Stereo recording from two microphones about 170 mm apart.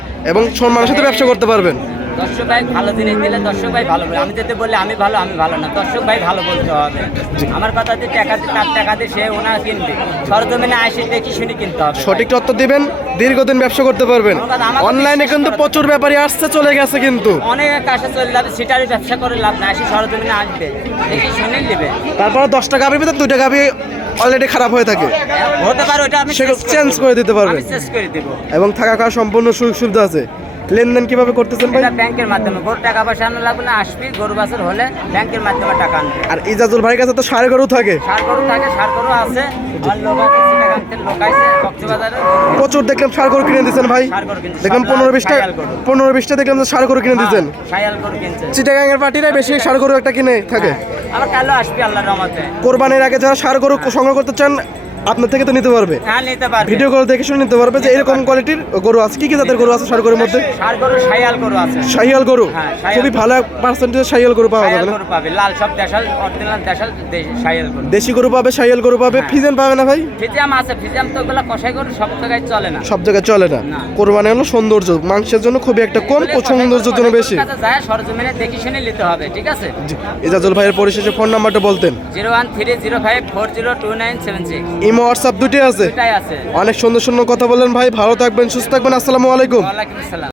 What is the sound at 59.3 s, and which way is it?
A man's voice, centre (ahead or behind).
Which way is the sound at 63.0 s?
Centre (ahead or behind).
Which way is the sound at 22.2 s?
15° right (ahead or behind).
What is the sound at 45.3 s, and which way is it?
A man's voice, 5° right (ahead or behind).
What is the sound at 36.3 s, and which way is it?
Speech, centre (ahead or behind).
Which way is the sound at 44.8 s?
5° right (ahead or behind).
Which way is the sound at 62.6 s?
10° right (ahead or behind).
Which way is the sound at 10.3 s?
5° right (ahead or behind).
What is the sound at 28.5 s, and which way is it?
Speech, centre (ahead or behind).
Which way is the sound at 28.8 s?
20° right (ahead or behind).